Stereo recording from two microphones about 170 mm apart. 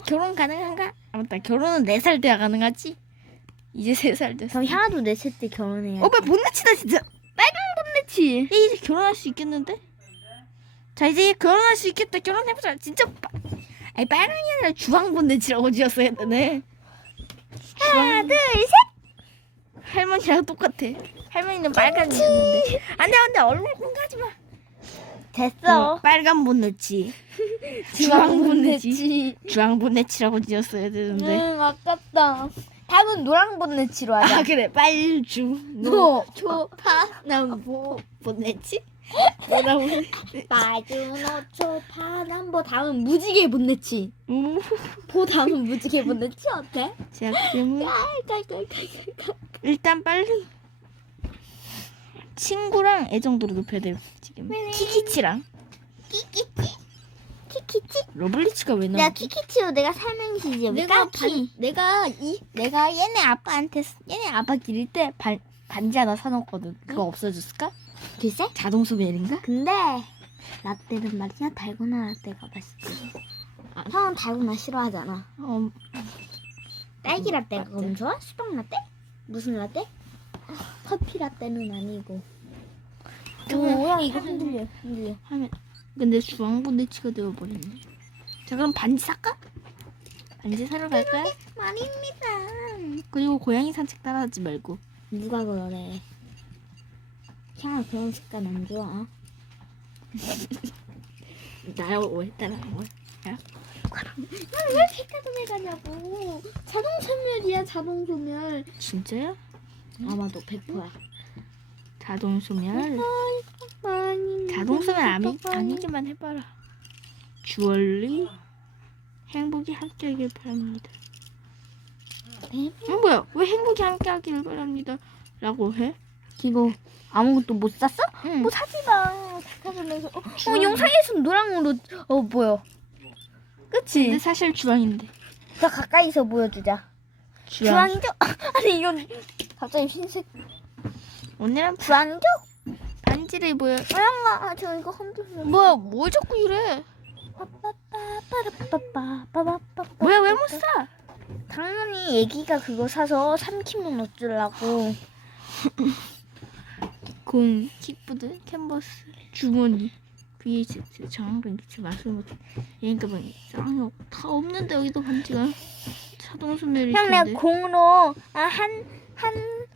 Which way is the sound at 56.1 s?
55° left (ahead or behind).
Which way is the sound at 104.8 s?
40° left (ahead or behind).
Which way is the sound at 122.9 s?
45° right (ahead or behind).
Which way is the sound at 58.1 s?
40° right (ahead or behind).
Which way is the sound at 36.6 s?
30° right (ahead or behind).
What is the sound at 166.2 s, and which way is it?
Speech, 65° right (ahead or behind).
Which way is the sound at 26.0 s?
50° right (ahead or behind).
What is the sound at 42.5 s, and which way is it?
Speech, 30° left (ahead or behind).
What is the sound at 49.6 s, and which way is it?
Speech, 45° right (ahead or behind).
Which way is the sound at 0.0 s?
45° right (ahead or behind).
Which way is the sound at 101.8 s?
30° right (ahead or behind).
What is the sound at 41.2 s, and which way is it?
Speech, 35° left (ahead or behind).